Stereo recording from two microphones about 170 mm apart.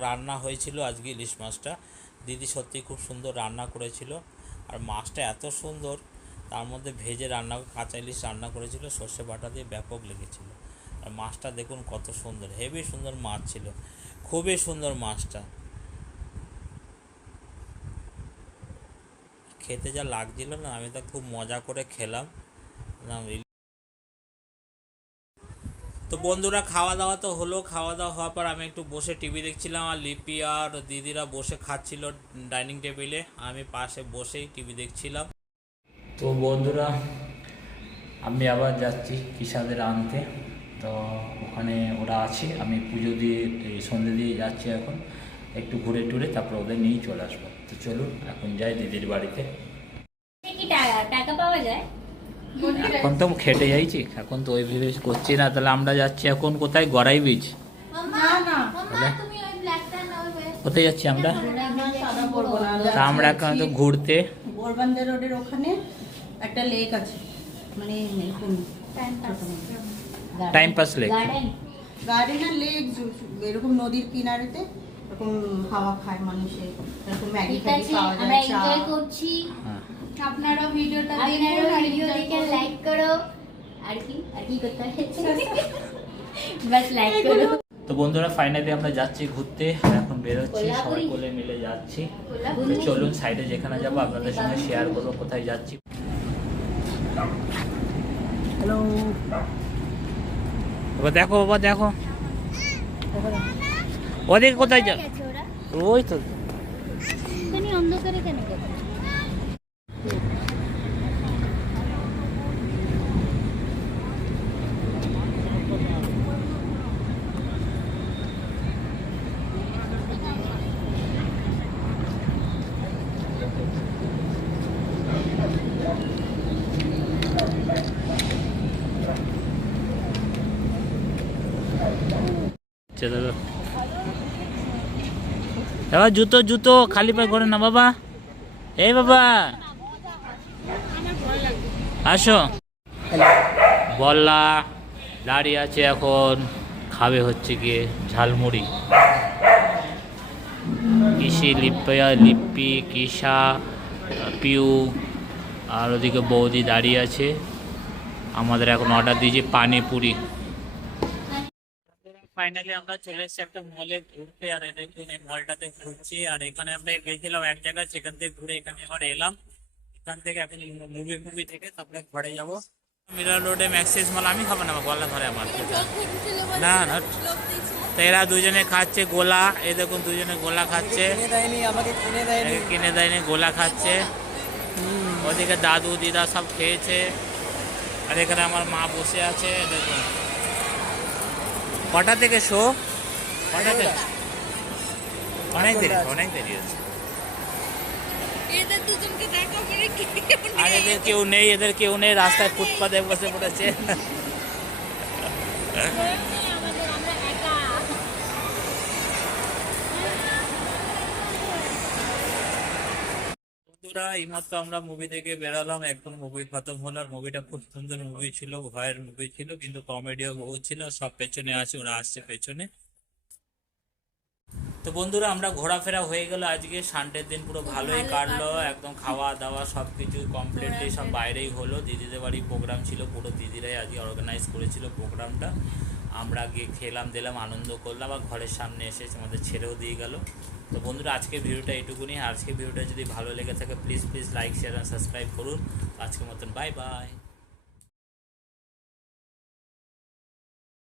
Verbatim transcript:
রান্না হয়েছিল আজকে ইলিশ মাছটা। দিদি সত্যি খুব সুন্দর রান্না করেছিল, আর মাছটা এত সুন্দর, তার মধ্যে ভেজে রান্না কাঁচা ইলিশ রান্না করেছিল সর্ষে বাটা দিয়ে, ব্যাপক লেগেছিল। আর মাছটা দেখুন কত সুন্দর, হেভি সুন্দর মাছ ছিল, খুবই সুন্দর মাছটা। খেতে যা লাগছিল না, আমি তো খুব মজা করে খেলাম। তো বন্ধুরা খাওয়া দাওয়া তো হলো, খাওয়া দাওয়া হওয়ার পর আমি একটু বসে টিভি দেখছিলাম, আর লিপি আর দিদিরা বসে খাচ্ছিল ডাইনিং টেবিলে, আমি পাশে বসেই টিভি দেখছিলাম। তো বন্ধুরা আমি আবার যাচ্ছি কিষাদের আনতে, তো ওখানে ওরা আছে, আমি পুজো দিয়ে সন্ধ্যে দিয়ে যাচ্ছি, এখন একটু ঘুরে টুরে তারপর ওদের নিয়েই চলে আসবো। তো চলুন এখন যাই দিদির বাড়িতে। টাকা পাওয়া যায় এখন তো খেটে যাইছি, এখন তো ওই ভেবে করছি না। তাহলে আমরা যাচ্ছি এখন কোথায়? গড়াই বীজ। কোথায় যাচ্ছি আমরা? তা আমরা এখন তো ঘুরতে বোরবান্দা রোডের ওখানে একটা লেক আছে, মানে টাইম পাস লেক, গার্ডেন আর লেক, এরকম নদীর কিনারেতে এরকম হাওয়া খায় মানুষে, এরকম ম্যাগি খাই পাওয়া যায়, আমরা এনজয় করছি। আপনারা ভিডিওটা দেখুন, ভিডিও দেখে লাইক করো, আর কি আর কি করতে হবে বাস লাইক করো। তো বন্ধুরা ফাইনালি আমরা যাচ্ছি ঘুরতে, এখন বের হচ্ছি, সবাই কোলে মিলে যাচ্ছি। তো চলুন সাইডে যেখানে যাবো আপনাদের সঙ্গে শেয়ার করবো কোথায় যাচ্ছি। হ্যালো বাবা, দেখো বাবা দেখো ওদিকে কোথায় যা, ওই তো অন্ধকারে কেন বাবা? জুতো জুতো খালি পায়ে করে না বাবা, এই বাবা আসো। বল্লা দাঁড়িয়ে আছে, এখন খাবে হচ্ছে গিয়ে ঝালমুড়ি। কিসি, লিপিয়া, লিপি, কিসা, পিউ আর ওদিকে বৌদি দাঁড়িয়ে আছে। আমাদের এখন অর্ডার দিয়েছি পানিপুরি। ফাইনালি আমরা চলে এসেছি একটা মলে ঘুরতে, আর দেখুন এই মলটাতে ঘুরছি। আর এখানে আমরা গেছিলাম এক জায়গায়, সেখান থেকে ঘুরে এখানে আবার এলাম। এখান থেকে এখন মুভি মুভি থেকে তারপরে ঘরে যাবো। মিরার রোডে ম্যাক্সিস মল, আমি খাবো না, গোলা ঘরে আমার না না। তো এরা দুজনে খাচ্ছে গোলা, এই দেখুন দুজনে গোলা খাচ্ছে, কিনে দেয়নি গোলা খাচ্ছে। ওদিকে দাদু দিদা সব খেয়েছে, আর এখানে আমার মা বসে আছে। দেখুন কটা থেকে শো, কটা থেকে? অনেক দেরি, অনেক দেরি আছে। আর এদের কেউ নেই, এদের কেউ নেই, রাস্তায় ফুটপাতে বসে পড়েছে। বন্ধুরা এইমাত্র আমরা মুভি থেকে বেরোলাম, একদম মুভি খতম হলো। আর মুভিটা খুব সুন্দর মুভি ছিল, ভয়ের মুভি ছিল, কিন্তু কমেডিও বহু ছিল। সব পেছনে আছে, ওরা আসছে পেছনে। তো বন্ধুরা আমরা ঘোরাফেরা হয়ে গেল, আজকে সানডের দিন পুরো ভালোই কাটলো, একদম খাওয়া দাওয়া সব কিছু কমপ্লিটলি সব বাইরেই হলো। দিদিদের বাড়ি প্রোগ্রাম ছিল, পুরো দিদিরাই আজকে অর্গানাইজ করেছিল প্রোগ্রামটা। আমরা গিয়ে খেলাম দিলাম, আনন্দ করলাম, আর ঘরের সামনে এসে আমাদের ছেড়েও দিয়ে গেল। তো বন্ধুরা আজকে ভিডিওটা এইটুকুনি। আজকে ভিডিওটা যদি ভালো লেগে থাকে please please like share R subscribe করুন। আজকের মতন বাই বাই।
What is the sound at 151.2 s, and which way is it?
Speech, centre (ahead or behind).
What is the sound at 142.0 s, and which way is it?
Speech, 10° left (ahead or behind).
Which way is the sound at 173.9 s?
10° left (ahead or behind).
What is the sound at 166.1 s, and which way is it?
Speech, 10° left (ahead or behind).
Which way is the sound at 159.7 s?
5° left (ahead or behind).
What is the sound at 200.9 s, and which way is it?
Speech, 5° right (ahead or behind).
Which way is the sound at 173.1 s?
5° right (ahead or behind).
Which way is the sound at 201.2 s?
5° left (ahead or behind).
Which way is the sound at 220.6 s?
30° left (ahead or behind).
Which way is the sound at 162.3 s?
5° left (ahead or behind).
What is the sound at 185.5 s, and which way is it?
Speech, 5° left (ahead or behind).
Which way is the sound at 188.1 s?
5° left (ahead or behind).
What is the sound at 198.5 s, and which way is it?
Speech, 65° left (ahead or behind).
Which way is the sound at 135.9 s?
25° left (ahead or behind).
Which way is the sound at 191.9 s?
25° left (ahead or behind).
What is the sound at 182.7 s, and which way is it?
Speech, 10° left (ahead or behind).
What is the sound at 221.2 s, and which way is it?
Speech, 45° left (ahead or behind).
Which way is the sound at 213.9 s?
15° left (ahead or behind).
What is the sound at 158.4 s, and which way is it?
Speech, 5° left (ahead or behind).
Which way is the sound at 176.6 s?
10° left (ahead or behind).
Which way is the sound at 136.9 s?
20° left (ahead or behind).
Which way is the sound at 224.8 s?
10° left (ahead or behind).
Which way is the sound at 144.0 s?
5° left (ahead or behind).